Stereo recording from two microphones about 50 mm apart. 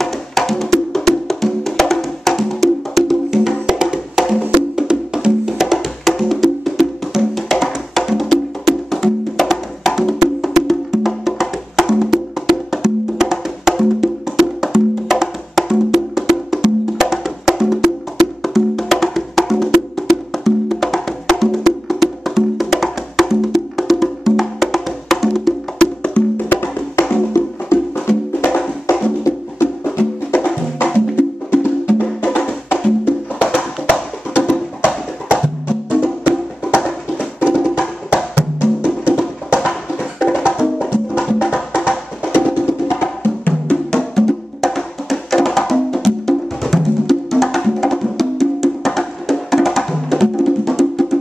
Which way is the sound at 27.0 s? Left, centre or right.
Left.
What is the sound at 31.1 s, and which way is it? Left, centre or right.
Music, left.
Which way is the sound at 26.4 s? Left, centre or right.
Left.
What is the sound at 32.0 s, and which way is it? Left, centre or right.
Music, left.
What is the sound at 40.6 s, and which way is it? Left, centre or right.
Music, centre.